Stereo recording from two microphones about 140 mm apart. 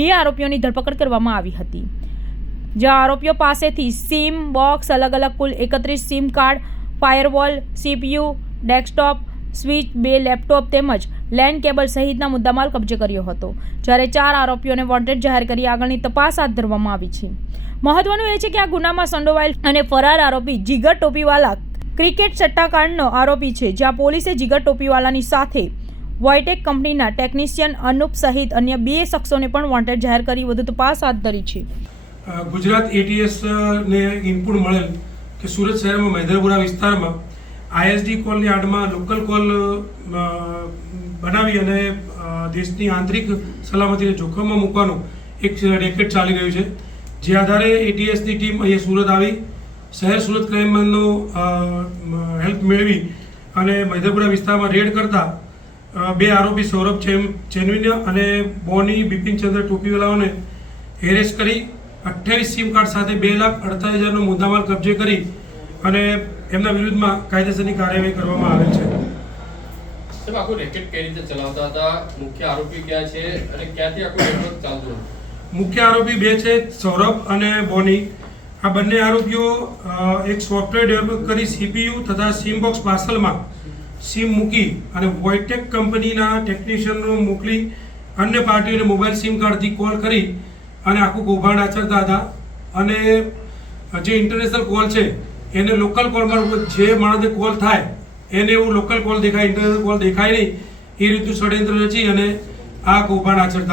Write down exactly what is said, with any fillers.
બે આરોપીઓની ધરપકડ કરવામાં આવી હતી, જે આરોપીઓ પાસેથી સિમ બોક્સ, અલગ અલગ કુલ એકત્રીસ sim card, firewall, CPU, desktop, switch, બે લેપટોપ તેમજ લેન્ડ કેબલ સહિતના મુદ્દામાલ કબજે કર્યો હતો, જ્યારે ચાર આરોપીઓને વોન્ટેડ જાહેર કરી આગળની તપાસ હાથ ધરવામાં આવી છે. મહત્વનું એ છે કે આ ગુનામાં સંડોવાયેલ અને ફરાર આરોપી જીગર ટોપીવાલા ક્રિકેટ સટ્ટાકાંડનો આરોપી છે, જ્યાં પોલીસે જીગર ટોપીવાલાની સાથે વોઇટેક કંપનીના ટેકનિશિયન અનુપ સહિત અન્ય બે શખ્સોને પણ વોન્ટેડ જાહેર કરી વધુ તપાસ હાથ ધરી છે. ગુજરાત એટીએસ ને ઇનપુટ મળેલ કે સુરત શહેરમાં મહેદરપુરા વિસ્તારમાં આઈએસડી કોલની આડમાં લોકલ કોલ બનાવી અને દેશની આંતરિક સલામતીને જોખમમાં મૂકવાનું એક રેકેટ ચાલી રહ્યું છે, જે આધારે એટીએસની ટીમ અહીંયા સુરત આવી શહેર સુરત ક્રાઇમનો હેલ્પ મેળવી અને મહેદરપુરા વિસ્તારમાં રેડ કરતા બે આરોપી સૌરભ ચેનવિન્યા અને બોની બિપિનચંદ્ર ટોપીવાલાઓને હેરેસ કરી અઠ્યાવીસ સિમ કાર્ડ સાથે બે લાખ અડતાલીસ હજારનો મુદ્દામાલ કબજે કરી અને એમના વિરુદ્ધમાં કાયદેસરની કાર્યવાહી કરવામાં આવેલ છે. સાહેબ, આખું રેકેટ કઈ રીતે ચલાવતા હતા? મુખ્ય આરોપી ક્યાં છે અને ક્યાંથી આખું નેટવર્ક ચાલતું હતું? મુખ્ય આરોપી બે છે, સૌરભ અને બોની. આ બંને આરોપીઓ એક સોફ્ટવેર ડેવલપ કરી સીપીયુ તથા સિમ બોક્સ પાર્સલમાં સિમ મૂકી અને વોઇટેક કંપનીના ટેકનિશિયનનો મોકલી અન્ય પાર્ટીઓને મોબાઈલ સિમ કાર્ડથી કોલ કરી અને આખું કૌભાંડ આચરતા હતા. અને જે ઇન્ટરનેશનલ કોલ છે એને લોકલ કોલમાં જે માણસને કોલ થાય એને એવું લોકલ કોલ દેખાય, ઇન્ટરનેશનલ કોલ દેખાય નહીં, એ રીતનું ષડયંત્ર રચી અને આ કૌભાંડ આચરતા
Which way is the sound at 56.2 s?
5° left (ahead or behind).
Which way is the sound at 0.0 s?
15° right (ahead or behind).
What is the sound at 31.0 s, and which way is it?
A woman's voice, 35° right (ahead or behind).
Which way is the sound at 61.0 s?
5° left (ahead or behind).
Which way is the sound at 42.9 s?
5° left (ahead or behind).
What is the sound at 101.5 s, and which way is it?
A man's voice, 5° left (ahead or behind).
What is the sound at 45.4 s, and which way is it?
A man's voice, 5° left (ahead or behind).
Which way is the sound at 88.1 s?
5° left (ahead or behind).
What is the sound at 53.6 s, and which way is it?
A man's voice, 5° left (ahead or behind).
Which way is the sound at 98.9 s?
5° left (ahead or behind).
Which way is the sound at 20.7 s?
20° right (ahead or behind).